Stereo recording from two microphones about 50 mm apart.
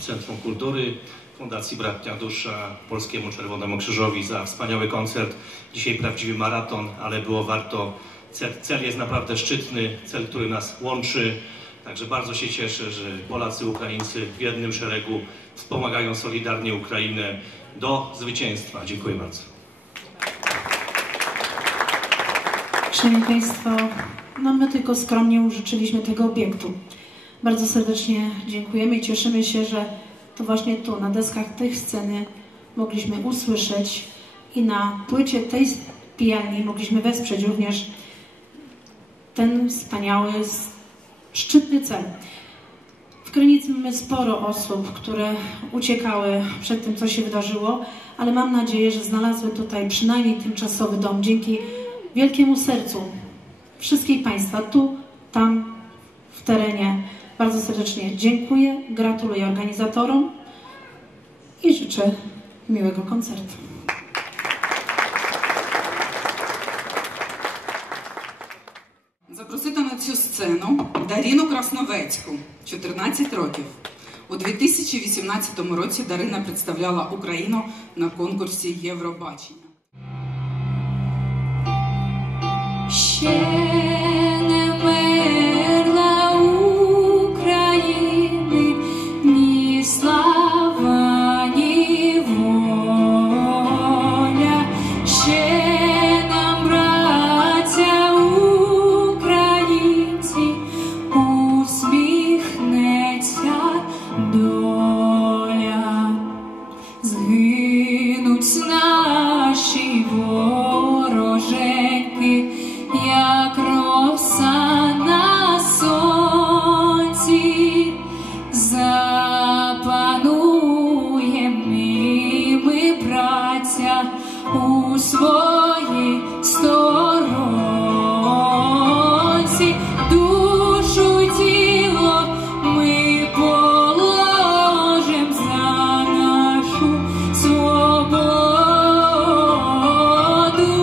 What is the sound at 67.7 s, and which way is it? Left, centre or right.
Applause, left.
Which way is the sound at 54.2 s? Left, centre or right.
Right.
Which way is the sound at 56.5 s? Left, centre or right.
Right.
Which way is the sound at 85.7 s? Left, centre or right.
Centre.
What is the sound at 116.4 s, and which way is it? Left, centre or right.
Music, right.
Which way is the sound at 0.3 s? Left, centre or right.
Centre.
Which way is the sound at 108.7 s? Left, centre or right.
Right.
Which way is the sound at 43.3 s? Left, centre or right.
Right.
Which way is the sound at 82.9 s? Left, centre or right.
Centre.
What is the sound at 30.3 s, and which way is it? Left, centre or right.
A woman's voice, centre.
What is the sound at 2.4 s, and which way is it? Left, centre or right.
A man's voice, right.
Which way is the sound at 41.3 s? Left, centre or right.
Right.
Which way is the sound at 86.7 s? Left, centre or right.
Centre.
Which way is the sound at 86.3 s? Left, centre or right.
Right.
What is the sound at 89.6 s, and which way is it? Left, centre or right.
Music, centre.